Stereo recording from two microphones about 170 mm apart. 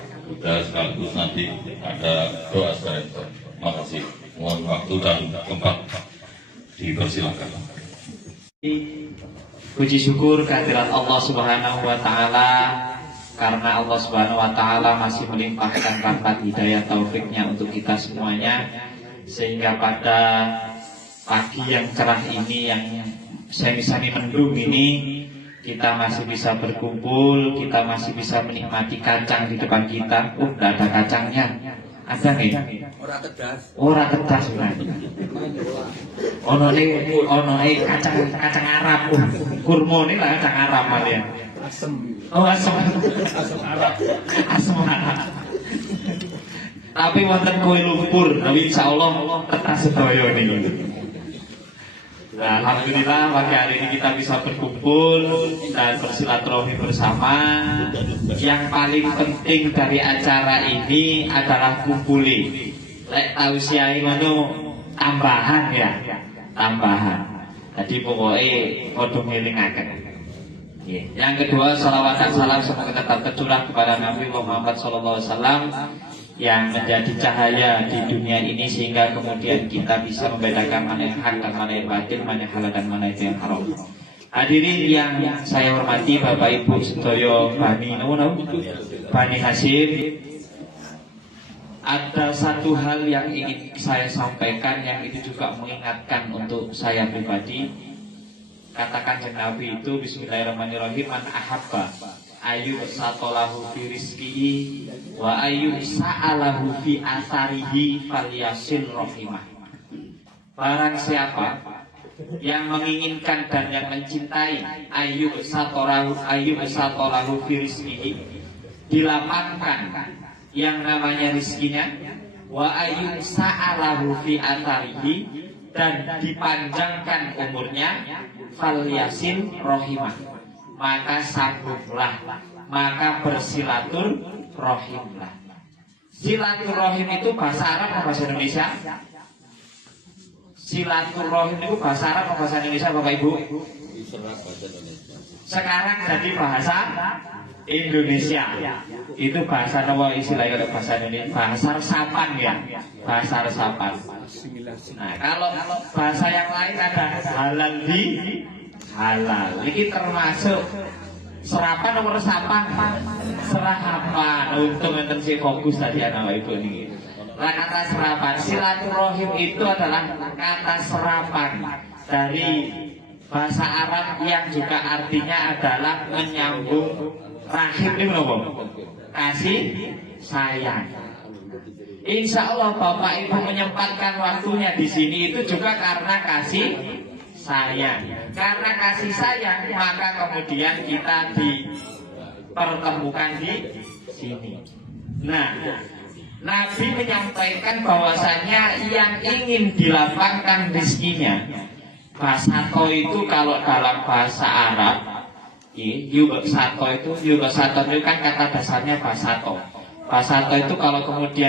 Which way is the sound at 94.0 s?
30° left (ahead or behind).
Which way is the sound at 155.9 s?
30° left (ahead or behind).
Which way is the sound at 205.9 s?
30° left (ahead or behind).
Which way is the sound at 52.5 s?
25° left (ahead or behind).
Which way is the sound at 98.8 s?
30° left (ahead or behind).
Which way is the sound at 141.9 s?
30° left (ahead or behind).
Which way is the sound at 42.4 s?
30° left (ahead or behind).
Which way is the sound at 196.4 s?
30° left (ahead or behind).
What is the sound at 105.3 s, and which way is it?
A man's voice, 30° left (ahead or behind).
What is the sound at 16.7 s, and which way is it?
A man's voice, 25° left (ahead or behind).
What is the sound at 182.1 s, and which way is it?
A man's voice, 30° left (ahead or behind).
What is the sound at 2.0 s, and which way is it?
Speech, 10° left (ahead or behind).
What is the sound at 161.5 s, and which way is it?
A man's voice, 30° left (ahead or behind).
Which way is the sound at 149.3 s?
30° left (ahead or behind).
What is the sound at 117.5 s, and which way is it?
A man's voice, 30° left (ahead or behind).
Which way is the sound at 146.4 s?
30° left (ahead or behind).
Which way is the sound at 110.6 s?
30° left (ahead or behind).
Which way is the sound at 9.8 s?
30° left (ahead or behind).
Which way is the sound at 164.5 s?
25° left (ahead or behind).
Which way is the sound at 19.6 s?
25° left (ahead or behind).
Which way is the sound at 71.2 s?
30° left (ahead or behind).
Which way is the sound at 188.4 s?
30° left (ahead or behind).